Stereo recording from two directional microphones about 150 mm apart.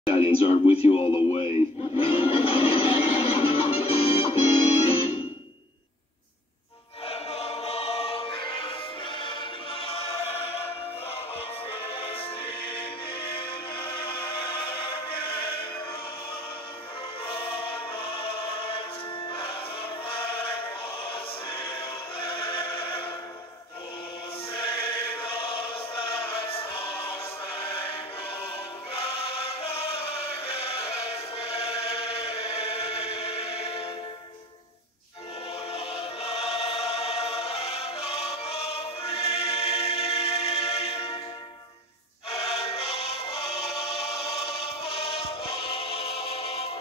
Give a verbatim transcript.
Italians aren't with you all the way.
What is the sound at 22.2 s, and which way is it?
Music, 35° left (ahead or behind).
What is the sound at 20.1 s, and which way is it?
Choir, 35° left (ahead or behind).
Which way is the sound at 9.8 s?
40° left (ahead or behind).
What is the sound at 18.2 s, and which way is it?
Choir, 40° left (ahead or behind).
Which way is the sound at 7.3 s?
45° left (ahead or behind).